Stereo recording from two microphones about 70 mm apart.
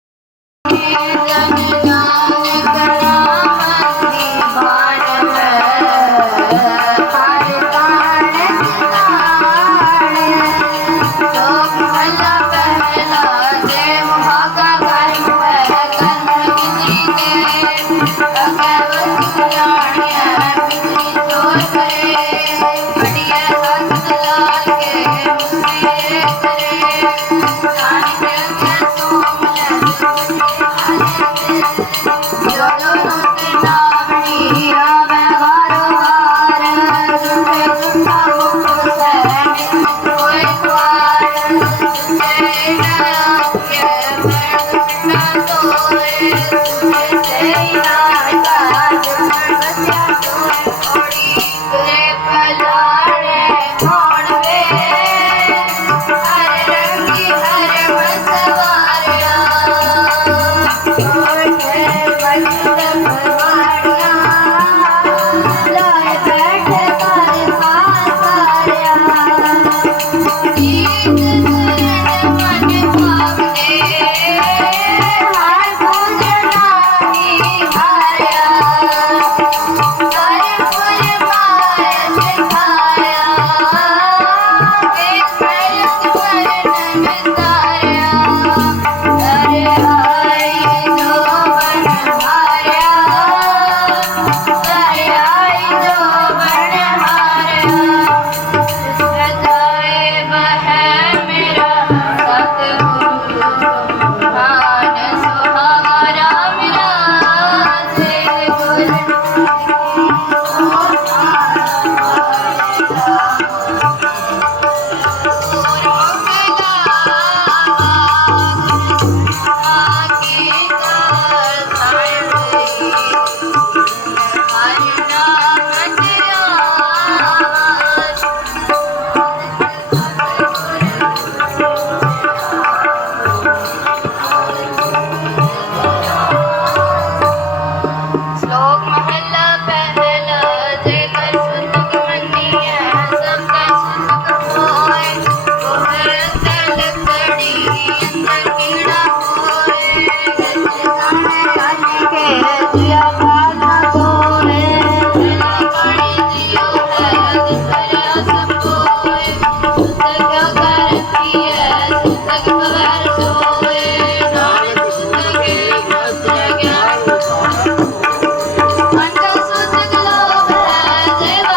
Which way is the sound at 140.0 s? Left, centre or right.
Right.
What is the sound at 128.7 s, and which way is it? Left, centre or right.
Music, right.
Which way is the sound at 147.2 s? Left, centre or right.
Right.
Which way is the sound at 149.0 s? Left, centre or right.
Right.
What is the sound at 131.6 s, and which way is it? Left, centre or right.
Music, right.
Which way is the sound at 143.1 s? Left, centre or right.
Centre.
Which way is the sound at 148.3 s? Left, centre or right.
Right.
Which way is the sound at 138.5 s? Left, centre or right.
Right.